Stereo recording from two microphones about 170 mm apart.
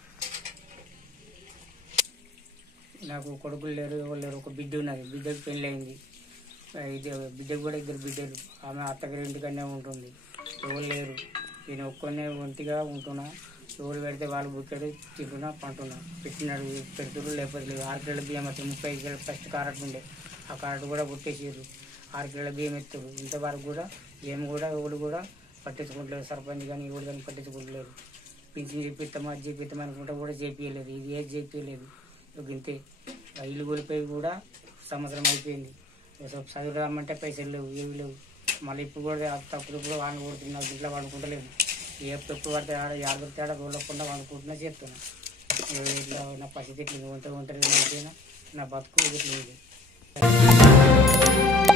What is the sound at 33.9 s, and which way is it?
A man's voice, 30° right (ahead or behind).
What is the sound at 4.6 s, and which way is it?
Speech, 30° right (ahead or behind).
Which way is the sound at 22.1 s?
25° right (ahead or behind).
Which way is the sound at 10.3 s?
10° right (ahead or behind).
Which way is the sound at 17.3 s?
25° right (ahead or behind).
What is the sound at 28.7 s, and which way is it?
A man's voice, 35° right (ahead or behind).